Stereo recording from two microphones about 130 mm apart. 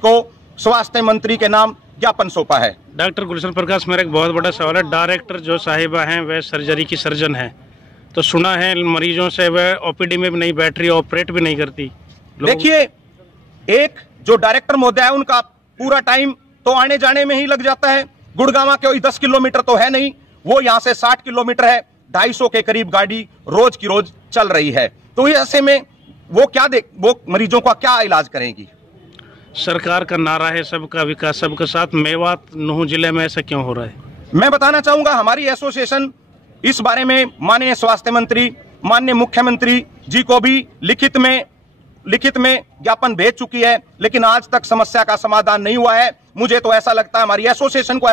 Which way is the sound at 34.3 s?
20° right (ahead or behind).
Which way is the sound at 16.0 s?
20° right (ahead or behind).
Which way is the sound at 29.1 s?
Centre (ahead or behind).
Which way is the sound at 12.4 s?
20° right (ahead or behind).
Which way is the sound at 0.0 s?
20° right (ahead or behind).